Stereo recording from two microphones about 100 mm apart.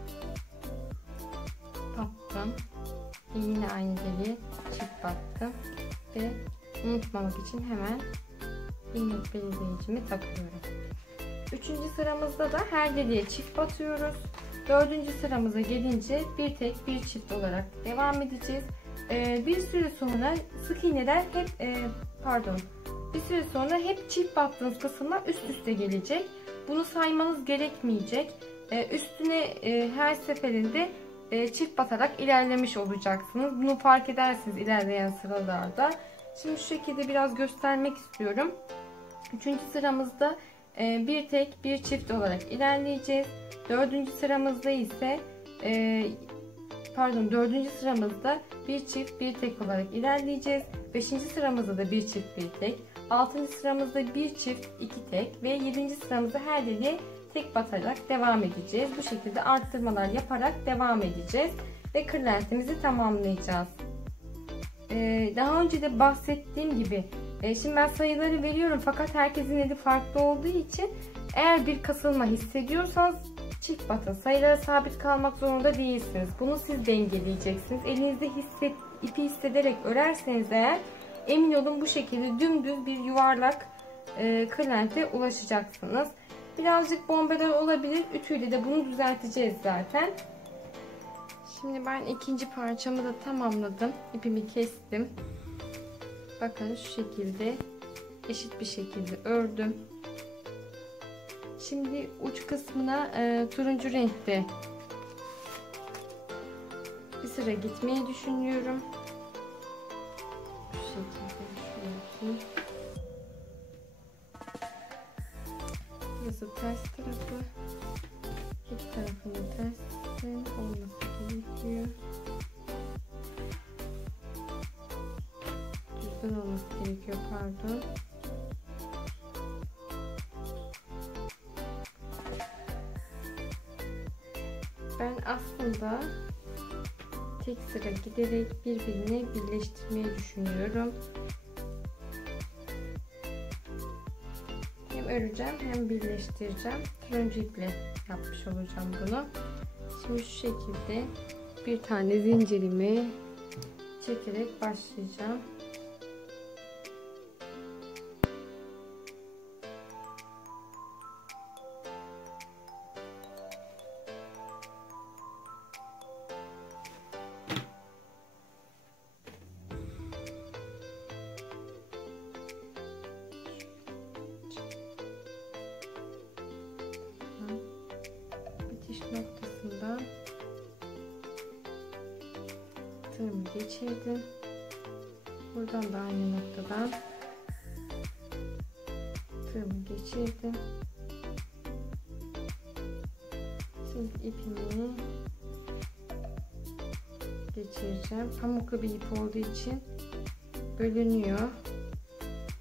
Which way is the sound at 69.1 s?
20° left (ahead or behind).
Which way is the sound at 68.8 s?
Centre (ahead or behind).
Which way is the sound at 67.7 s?
20° left (ahead or behind).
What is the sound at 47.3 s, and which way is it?
Speech, 15° left (ahead or behind).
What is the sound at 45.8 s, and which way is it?
Music, 15° left (ahead or behind).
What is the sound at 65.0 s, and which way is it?
Speech, 20° left (ahead or behind).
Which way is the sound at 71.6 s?
20° left (ahead or behind).